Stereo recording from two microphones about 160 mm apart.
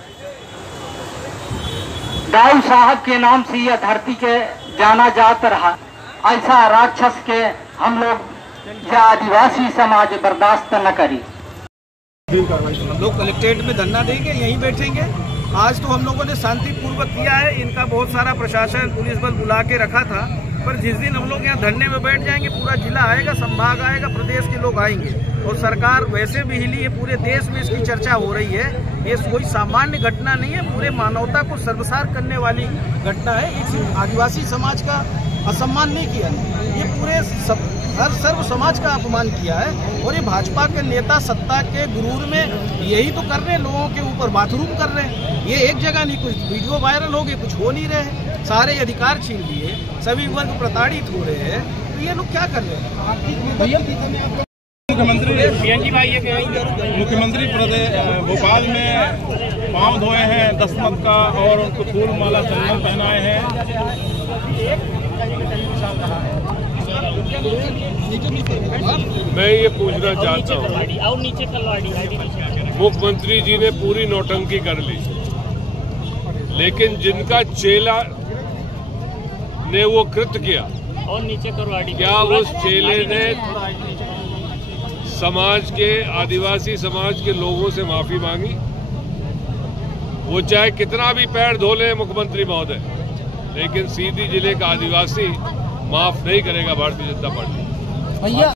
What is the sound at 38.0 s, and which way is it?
Speech, 45° right (ahead or behind).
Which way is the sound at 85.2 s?
10° right (ahead or behind).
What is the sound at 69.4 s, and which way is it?
Speech, 10° right (ahead or behind).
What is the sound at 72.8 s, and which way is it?
Speech, 15° right (ahead or behind).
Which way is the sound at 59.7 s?
45° left (ahead or behind).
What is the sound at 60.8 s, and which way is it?
Speech, 35° left (ahead or behind).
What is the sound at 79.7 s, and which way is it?
Speech, 10° right (ahead or behind).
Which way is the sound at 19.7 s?
15° right (ahead or behind).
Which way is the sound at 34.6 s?
45° right (ahead or behind).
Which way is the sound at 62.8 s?
45° left (ahead or behind).